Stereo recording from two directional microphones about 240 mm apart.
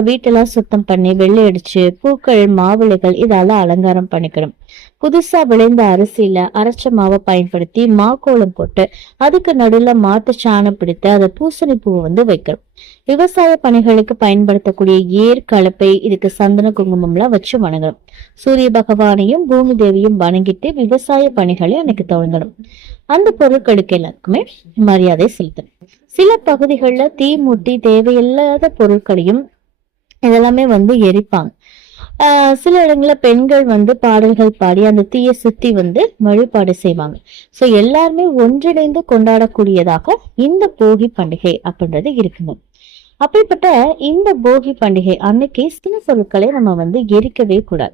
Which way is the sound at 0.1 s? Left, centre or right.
Right.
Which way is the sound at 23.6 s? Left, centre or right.
Right.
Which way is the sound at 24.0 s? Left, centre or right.
Right.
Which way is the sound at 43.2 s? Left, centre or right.
Right.